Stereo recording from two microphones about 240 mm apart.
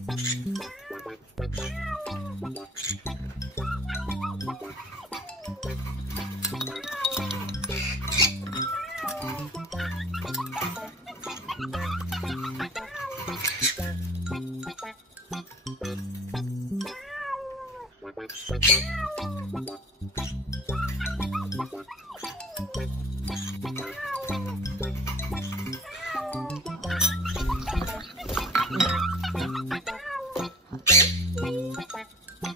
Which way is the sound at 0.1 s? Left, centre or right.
Centre.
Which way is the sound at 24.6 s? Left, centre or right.
Centre.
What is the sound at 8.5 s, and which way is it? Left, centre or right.
Cat, centre.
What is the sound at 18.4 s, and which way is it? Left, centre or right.
Speech, centre.